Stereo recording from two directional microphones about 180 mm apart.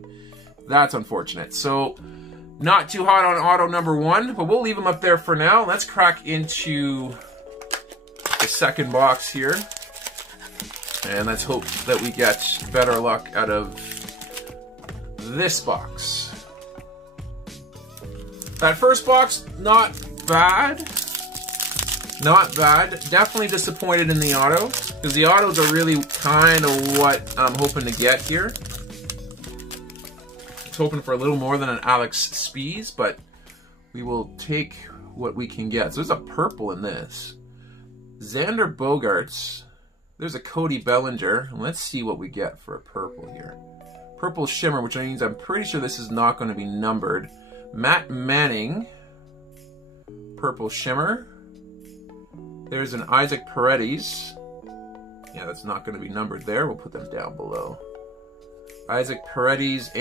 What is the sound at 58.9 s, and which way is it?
Speech, 20° right (ahead or behind).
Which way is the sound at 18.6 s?
20° right (ahead or behind).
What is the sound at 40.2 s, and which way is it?
Speech, 20° right (ahead or behind).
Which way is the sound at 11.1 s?
10° right (ahead or behind).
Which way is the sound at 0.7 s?
25° right (ahead or behind).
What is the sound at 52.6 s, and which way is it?
Speech, 20° right (ahead or behind).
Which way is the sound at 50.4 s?
20° right (ahead or behind).